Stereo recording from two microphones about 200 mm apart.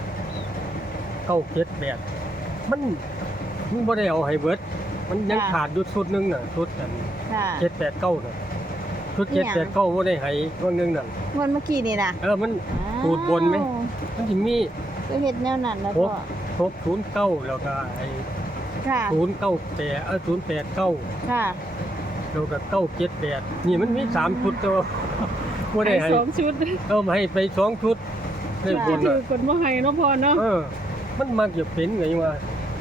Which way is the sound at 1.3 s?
10° right (ahead or behind).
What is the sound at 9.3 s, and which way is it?
Speech, 5° right (ahead or behind).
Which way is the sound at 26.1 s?
40° right (ahead or behind).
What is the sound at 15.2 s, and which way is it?
Speech, 20° right (ahead or behind).